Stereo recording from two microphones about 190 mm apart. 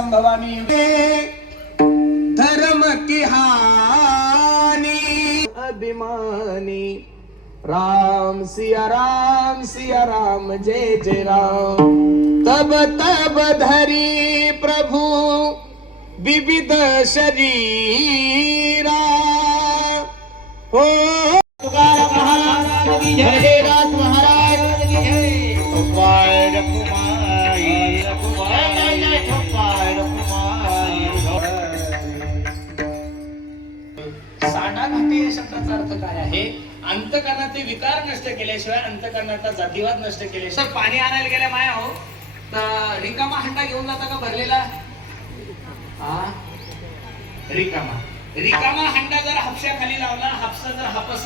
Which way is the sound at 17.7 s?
45° right (ahead or behind).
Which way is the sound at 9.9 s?
35° right (ahead or behind).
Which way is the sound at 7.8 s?
40° right (ahead or behind).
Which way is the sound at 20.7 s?
45° right (ahead or behind).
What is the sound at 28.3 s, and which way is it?
Music, 30° right (ahead or behind).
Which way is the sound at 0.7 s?
45° left (ahead or behind).